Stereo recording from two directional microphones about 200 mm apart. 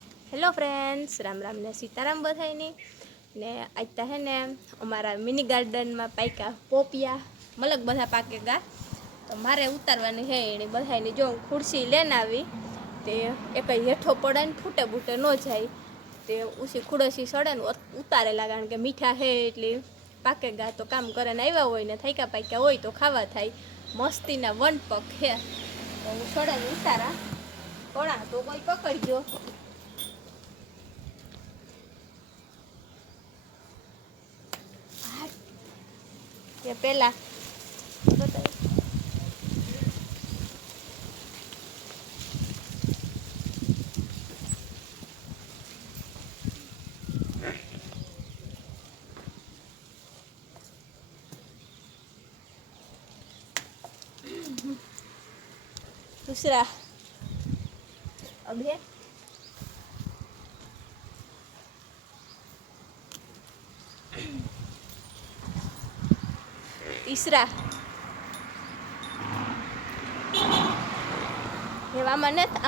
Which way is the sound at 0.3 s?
15° right (ahead or behind).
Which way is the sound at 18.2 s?
20° right (ahead or behind).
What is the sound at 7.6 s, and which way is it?
A woman's voice, 30° right (ahead or behind).